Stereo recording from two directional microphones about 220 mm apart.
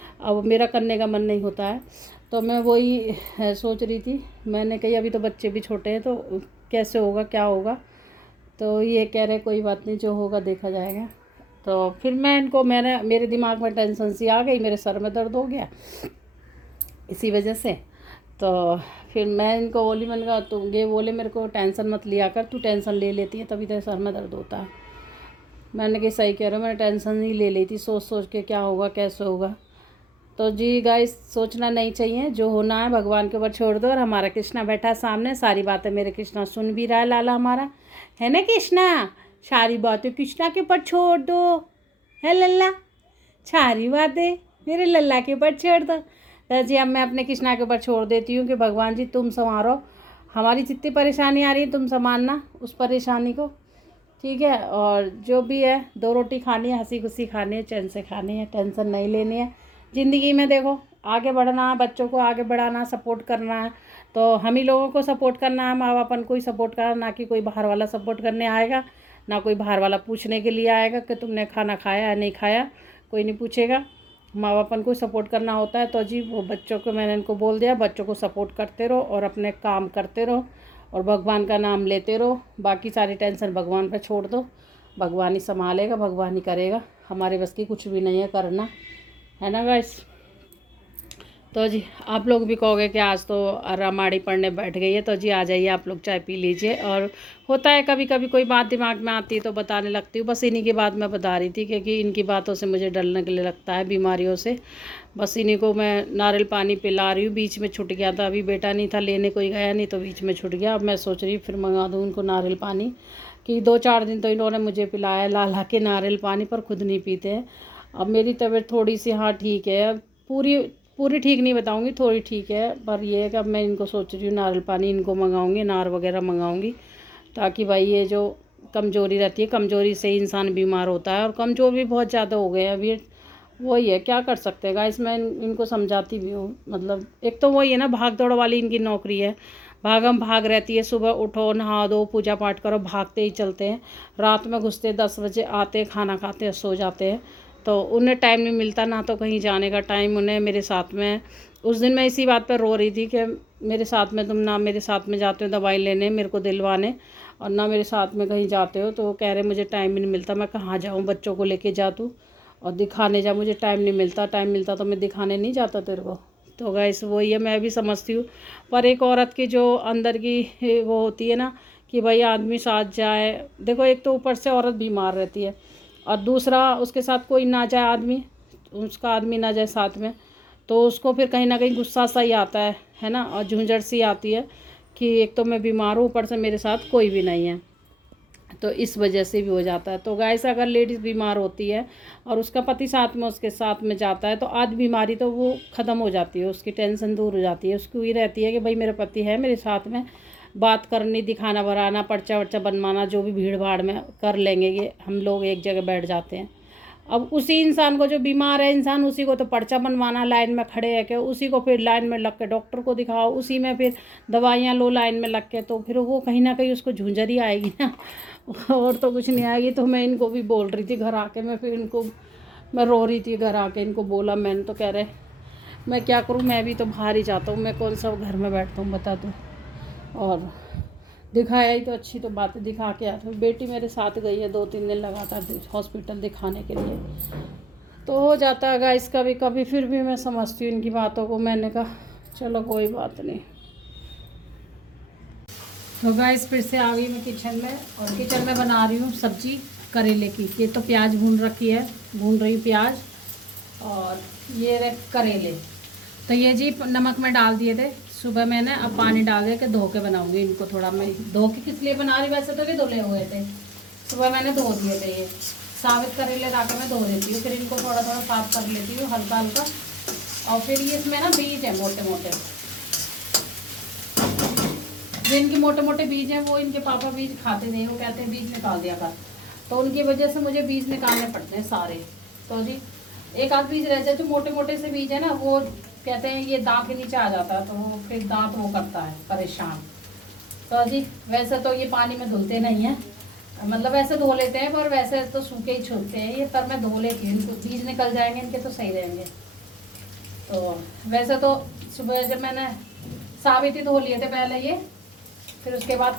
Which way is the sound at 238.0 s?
15° right (ahead or behind).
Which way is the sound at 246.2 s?
55° right (ahead or behind).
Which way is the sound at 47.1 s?
15° right (ahead or behind).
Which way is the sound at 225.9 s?
20° right (ahead or behind).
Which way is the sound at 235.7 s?
25° right (ahead or behind).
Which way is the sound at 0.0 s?
10° right (ahead or behind).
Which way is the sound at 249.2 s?
55° right (ahead or behind).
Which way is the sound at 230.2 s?
20° right (ahead or behind).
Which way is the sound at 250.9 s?
50° right (ahead or behind).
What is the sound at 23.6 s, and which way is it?
Speech, 20° right (ahead or behind).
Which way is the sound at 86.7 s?
15° right (ahead or behind).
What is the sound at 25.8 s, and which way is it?
A woman's voice, 15° right (ahead or behind).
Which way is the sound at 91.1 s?
Centre (ahead or behind).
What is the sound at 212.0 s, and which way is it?
Speech, 5° right (ahead or behind).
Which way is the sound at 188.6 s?
5° right (ahead or behind).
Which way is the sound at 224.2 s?
10° right (ahead or behind).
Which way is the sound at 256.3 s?
45° right (ahead or behind).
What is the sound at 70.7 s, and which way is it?
Speech, 10° right (ahead or behind).